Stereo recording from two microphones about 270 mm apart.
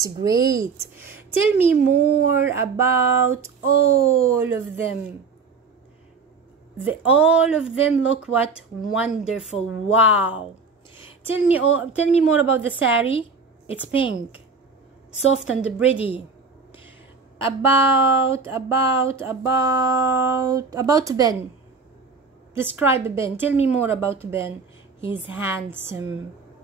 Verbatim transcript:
Great. Tell me more about all of them. The, all of them look what? Wonderful. Wow. Tell me, oh, tell me more about the sari. It's pink. Soft and pretty. About, about, about, about Ben. Describe Ben. Tell me more about Ben. He's handsome.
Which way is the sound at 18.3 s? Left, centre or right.
Centre.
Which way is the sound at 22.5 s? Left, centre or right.
Centre.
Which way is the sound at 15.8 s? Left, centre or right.
Left.